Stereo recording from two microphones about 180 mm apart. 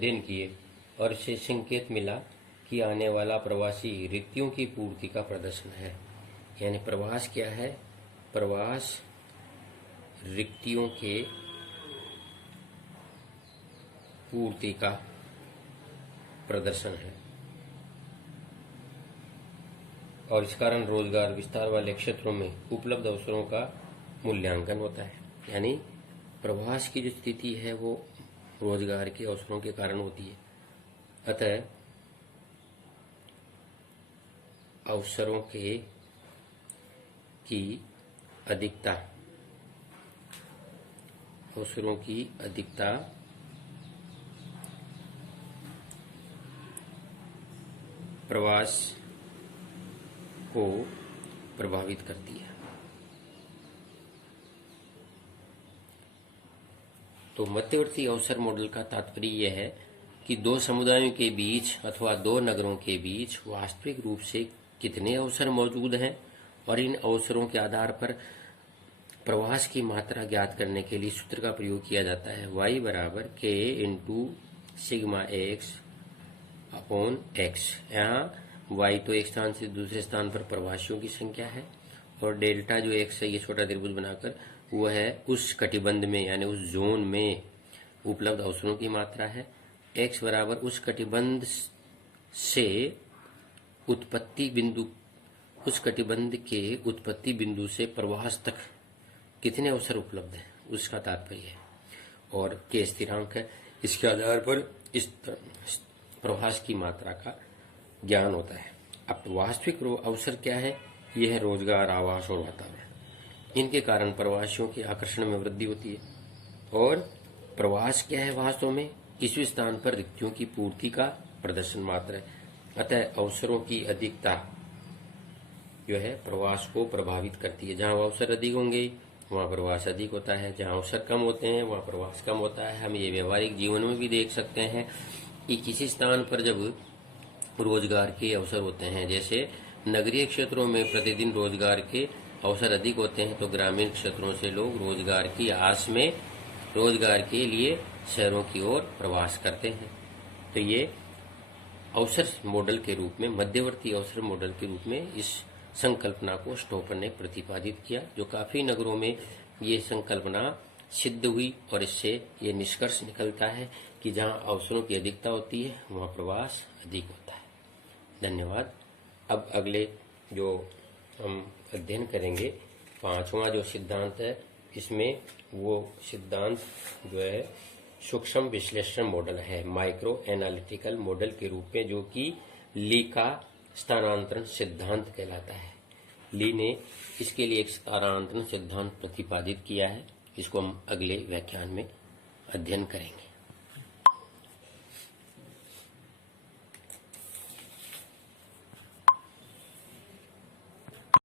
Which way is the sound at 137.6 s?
55° right (ahead or behind).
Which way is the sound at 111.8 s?
50° right (ahead or behind).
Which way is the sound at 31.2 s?
55° right (ahead or behind).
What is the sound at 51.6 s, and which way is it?
Speech, 55° right (ahead or behind).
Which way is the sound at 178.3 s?
45° right (ahead or behind).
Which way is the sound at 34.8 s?
55° right (ahead or behind).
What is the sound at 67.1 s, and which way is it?
Speech, 55° right (ahead or behind).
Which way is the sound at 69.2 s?
55° right (ahead or behind).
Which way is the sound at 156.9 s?
50° right (ahead or behind).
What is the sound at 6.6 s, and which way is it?
Speech, 60° right (ahead or behind).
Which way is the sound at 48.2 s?
50° right (ahead or behind).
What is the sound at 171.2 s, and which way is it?
Speech, 45° right (ahead or behind).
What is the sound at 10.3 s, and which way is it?
Speech, 60° right (ahead or behind).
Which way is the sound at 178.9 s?
45° right (ahead or behind).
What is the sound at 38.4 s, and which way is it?
Speech, 55° right (ahead or behind).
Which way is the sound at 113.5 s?
50° right (ahead or behind).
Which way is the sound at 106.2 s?
50° right (ahead or behind).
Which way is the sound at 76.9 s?
55° right (ahead or behind).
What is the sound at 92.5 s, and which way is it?
Speech, 55° right (ahead or behind).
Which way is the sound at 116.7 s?
50° right (ahead or behind).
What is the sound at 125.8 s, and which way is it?
Speech, 50° right (ahead or behind).